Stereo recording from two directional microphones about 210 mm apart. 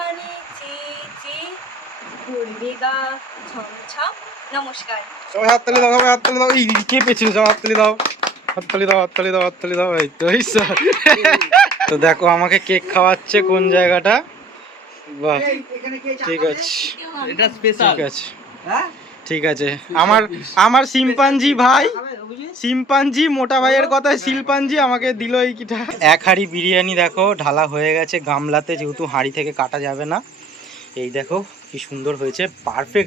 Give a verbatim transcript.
করবে গা ছমছম। নমস্কার। সবাই হাততালি দাও, সবাই হাততালি দাও। এই কে পেছিল, সবাই হাততালি দাও, হাততালি দাও, হাততালি দাও, হাততালি দাও। এই তো এই স্যার। তো দেখো আমাকে কেক খাওয়াচ্ছে কোন জায়গাটা। বাহ, ঠিক আছে, এটা স্পেশাল। ঠিক আছে, হ্যাঁ ঠিক আছে। আমার আমার শিম্পাঞ্জি ভাই, শিম্পাঞ্জি মোটা ভাইয়ের কথায় শিল্পাঞ্জি আমাকে দিল এই কিটা। এক হাঁড়ি বিরিয়ানি দেখো ঢালা হয়ে গেছে গামলাতে, যেহেতু হাঁড়ি থেকে কাটা যাবে না। এই দেখো কি সুন্দর হয়েছে, পারফেক্ট।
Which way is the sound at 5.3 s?
Centre (ahead or behind).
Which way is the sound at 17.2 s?
50° left (ahead or behind).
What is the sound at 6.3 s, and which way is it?
Speech, 15° left (ahead or behind).